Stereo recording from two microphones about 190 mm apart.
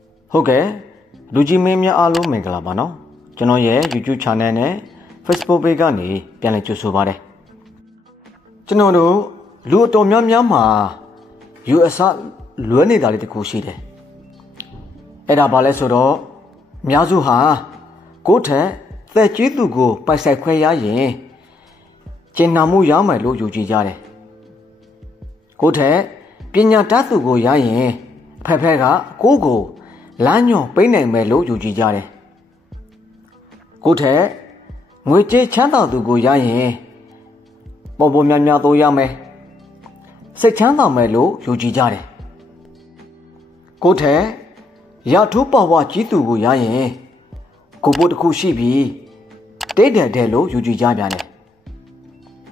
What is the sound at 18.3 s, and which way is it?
Speech, 5° right (ahead or behind).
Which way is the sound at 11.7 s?
15° left (ahead or behind).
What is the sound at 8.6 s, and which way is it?
A man's voice, 5° right (ahead or behind).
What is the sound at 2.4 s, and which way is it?
Speech, 15° left (ahead or behind).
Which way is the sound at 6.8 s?
10° left (ahead or behind).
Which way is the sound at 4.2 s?
10° right (ahead or behind).